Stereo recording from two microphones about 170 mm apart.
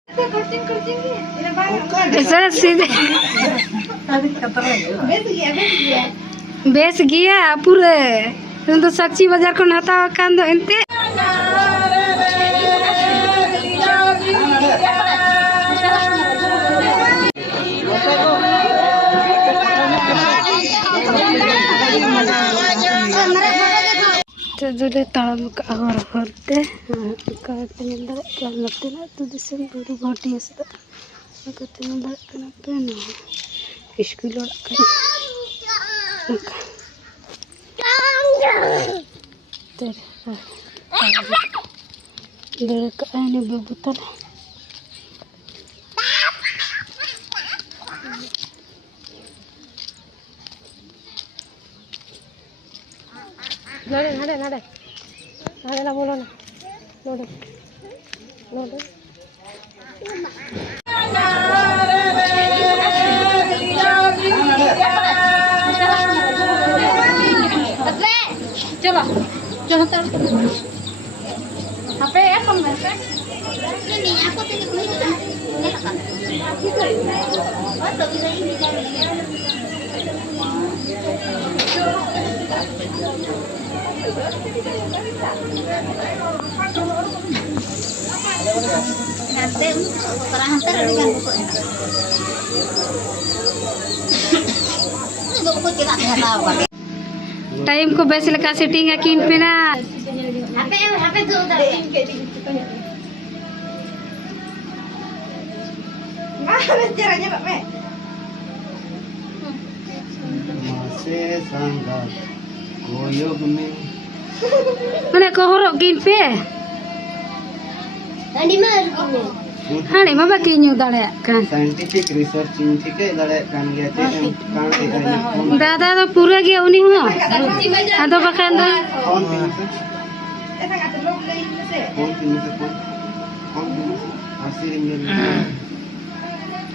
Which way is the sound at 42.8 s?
10° right (ahead or behind).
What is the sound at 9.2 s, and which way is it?
A woman's voice, 5° right (ahead or behind).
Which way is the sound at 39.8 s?
20° right (ahead or behind).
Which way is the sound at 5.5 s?
5° right (ahead or behind).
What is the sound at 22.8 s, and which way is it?
Child singing, 5° left (ahead or behind).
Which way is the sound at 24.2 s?
Centre (ahead or behind).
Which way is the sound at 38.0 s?
60° left (ahead or behind).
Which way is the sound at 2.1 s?
10° right (ahead or behind).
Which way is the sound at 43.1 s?
30° right (ahead or behind).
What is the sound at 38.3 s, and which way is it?
Speech, 55° left (ahead or behind).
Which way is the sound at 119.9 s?
10° right (ahead or behind).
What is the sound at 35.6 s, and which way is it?
Child singing, 70° left (ahead or behind).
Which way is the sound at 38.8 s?
40° left (ahead or behind).